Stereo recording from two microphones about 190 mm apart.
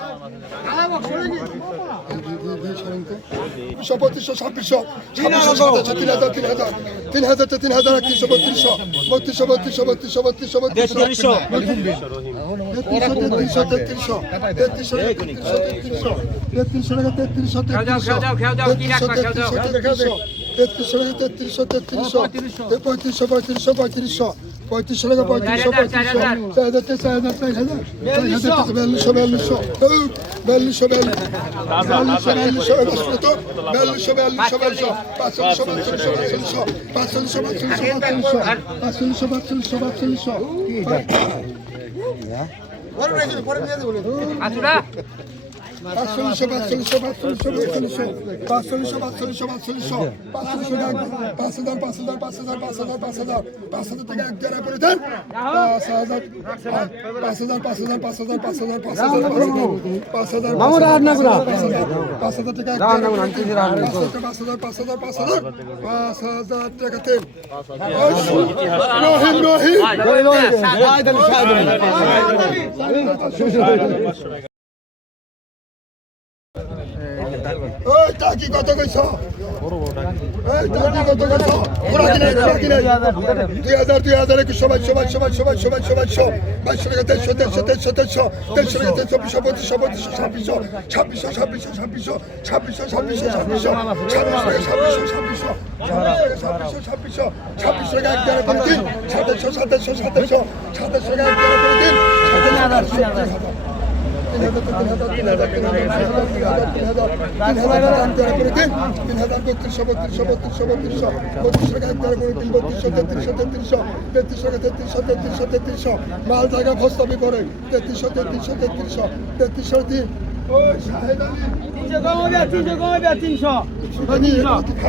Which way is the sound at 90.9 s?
65° right (ahead or behind).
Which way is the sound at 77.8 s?
45° right (ahead or behind).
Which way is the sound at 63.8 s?
60° right (ahead or behind).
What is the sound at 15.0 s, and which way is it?
A man's voice, 35° left (ahead or behind).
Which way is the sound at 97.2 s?
65° right (ahead or behind).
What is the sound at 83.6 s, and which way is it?
Speech, 60° right (ahead or behind).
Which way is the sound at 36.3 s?
50° right (ahead or behind).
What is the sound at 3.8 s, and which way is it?
Speech, 40° right (ahead or behind).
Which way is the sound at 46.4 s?
55° right (ahead or behind).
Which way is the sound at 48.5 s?
40° right (ahead or behind).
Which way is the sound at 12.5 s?
65° right (ahead or behind).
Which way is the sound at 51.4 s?
50° right (ahead or behind).